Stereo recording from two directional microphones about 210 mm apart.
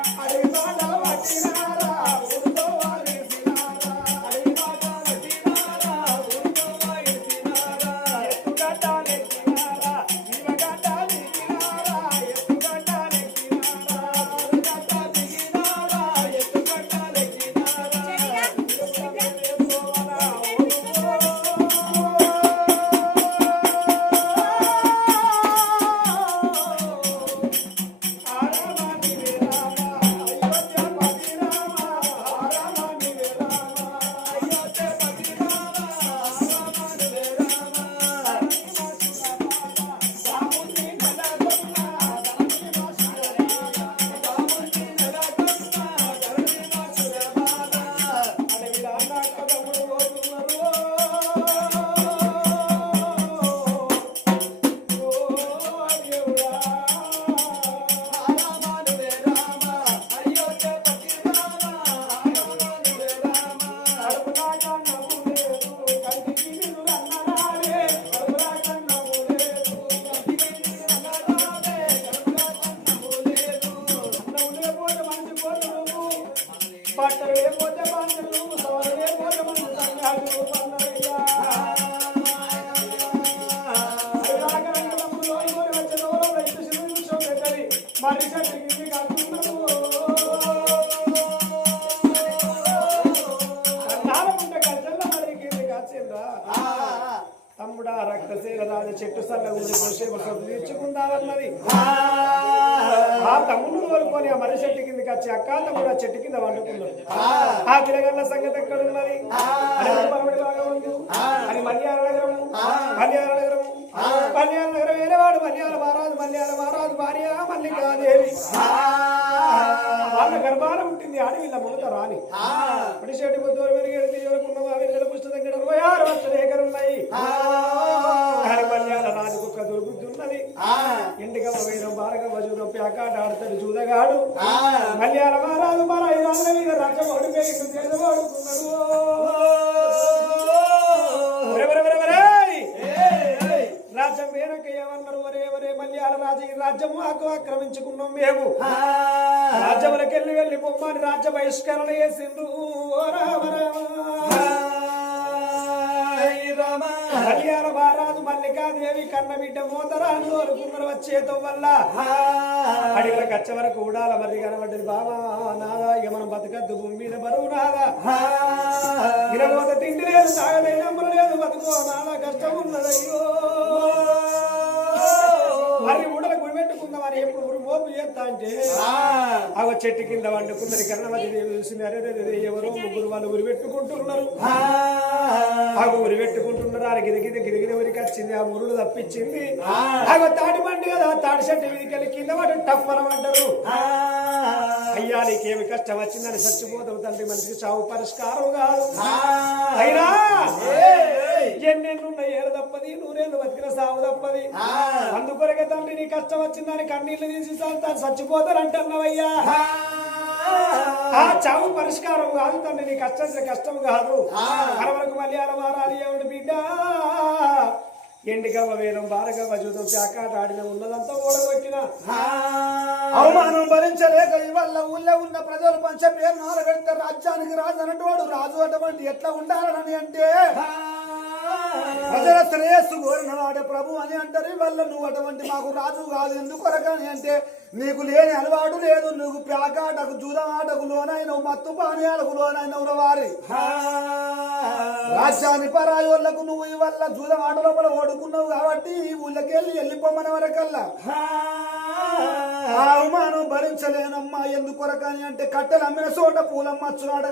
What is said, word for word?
తమ్ముడా రక్తసేన రాజ చెట్టు సల్ల తీర్చుకుందామన్నది. ఆ తమ్ముడు కోరుకొని ఆ మర్రి చెట్టు కిందకి వచ్చి అక్క తమ్ముడు ఆ చెట్టు కింద వండుకున్నాడు. ఆ పిల్లగల్ల సంగతి ఎక్కడున్నది అని మల్యాల నగరము మల్యాల నగరము మల్యాల నగరం వేరేవాడు మల్యాల మహారాజు మల్యాల మహారాజు భార్య మల్లికాదేవి వాళ్ళ గర్భాన ఉంటుంది అని వీళ్ళ మొదట రాని పడిచేటి బుద్ధులు పెరిగేది ఎవరుకున్న వీళ్ళ పుస్తకం ఇరవై ఆరు లక్షల ఏకరు ఉన్నాయి. మల్యాల రాజుకు ఒక దుర్బుద్ధి ఉన్నది. ఎండికమ్మ వేయడం బారగమ్మ చూడం ప్యాకాట ఆడతాడు చూదగాడు. మల్యాల మహారాజు మన ఐదు మీద రాజవాడు చేదవాడుకున్నాడు. రాజ్యం వేరక ఏమన్నారు వరే వరే మల్యాల రాజు ఈ రాజ్యం మాకు ఆక్రమించుకున్నాం మేము. రాజ్యములకు వెళ్ళి వెళ్ళి బొమ్మని రాజ్య బహిష్కరణ చేసిండ్రు. మల్యాల మహారాజు మల్లికాదేవి కన్న బిడ్డ మోతరాను అనుకున్నారు. వచ్చేతో వల్ల అడిగిలకు వచ్చే వరకు ఊడాల మర్రి కనబడ్డది. బాబా నాదా ఇక మనం బతకద్దు భూమి మీద బరువు నాదా ఇరవోత తిండి లేదు తాగలేదు అమ్మలు లేదు బతుకో నాదా కష్టం ఉన్నదయ్యో. మరి ఊడల గుడి పెట్టుకుందాం అని ఎప్పుడు ఊరు మోపు చేస్తా అంటే అవ చెట్టు కింద వండుకున్నది. కర్ణవతి దేవి చూసింది. అరే ఎవరో ముగ్గురు వాళ్ళు ఉరి పెట్టుకుంటున్నారు. ఆగ ఉరి పెట్టుకుంటున్నారు. ఆ గిద గిద గిదగిద ఉరికి వచ్చింది. ఆ ఊరుడు తప్పించింది. ఆగ తాటి బండి కదా తాటి చెట్టు మీదకెళ్ళి కింద వాడు టప్పనమంటారు. అయ్యా నీకేమి కష్టం వచ్చిందని చచ్చిపోతావు తండ్రి. మనిషికి చావు పరిష్కారం కాదు. అయినా ఎన్నెన్నున్న ఏరు తప్పది నూరేళ్ళు బతికిన సాగు తప్పది. అందుకొరకే తండ్రి నీ కష్టం వచ్చిందని కన్నీళ్లు తీసి చచ్చిపోతారంటున్నావయ్యా. ఆ చావు పరిష్కారం కాదు తండ్రి. నీ కష్టం కష్టం కాదు. అరవరకు మల్యాల మారాలి ఎవడు బిడ్డ ఎండిగవ్వ వేలం బారగవ్వ చూద్దాం చాకాట ఆడిన ఉన్నదంతా ఓడగొట్టిన అవమానం భరించలేక ఇవల్ల ఊళ్ళో ఉన్న ప్రజలు పంచ పేరు నాలుగెడతారు. రాజ్యానికి రాజు అన్నటువంటి రాజు అటువంటి ఎట్లా ఉండాలని అంటే ప్రజల శ్రేయస్సు కోరిన వాడే ప్రభు అని అంటారు. ఇవల్ల నువ్వు అటువంటి మాకు రాజు కాదు. ఎందుకొరకని అంటే నీకు లేని అలవాటు లేదు. నువ్వు ప్యాకాటకు జూదమాటకు లోనైనవు మత్తు పానీయాలకు లోనైనవు. వారి రాజ్యాన్ని పరాయి వాళ్ళకు నువ్వు ఇవల్ల జూదమాట లోపల ఓడుకున్నావు కాబట్టి ఈ ఊళ్ళకి వెళ్ళి వెళ్ళిపోమని వరకల్లా అవమానం భరించలేనమ్మా. ఎందుకొరకని అంటే కట్టెలు అమ్మిన చోట పూలమ్మచ్చునాడ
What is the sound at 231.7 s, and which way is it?
Speech, 15° right (ahead or behind).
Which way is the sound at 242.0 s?
15° right (ahead or behind).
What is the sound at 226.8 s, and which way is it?
Speech, 15° right (ahead or behind).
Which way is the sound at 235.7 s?
15° right (ahead or behind).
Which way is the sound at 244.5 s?
15° right (ahead or behind).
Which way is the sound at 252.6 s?
15° right (ahead or behind).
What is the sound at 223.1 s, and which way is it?
Speech, 15° right (ahead or behind).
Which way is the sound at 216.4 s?
Centre (ahead or behind).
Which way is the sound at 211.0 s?
Centre (ahead or behind).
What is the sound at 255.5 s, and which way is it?
Speech, 15° right (ahead or behind).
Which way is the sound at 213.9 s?
Centre (ahead or behind).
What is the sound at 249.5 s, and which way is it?
Speech, 15° right (ahead or behind).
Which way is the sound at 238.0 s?
15° right (ahead or behind).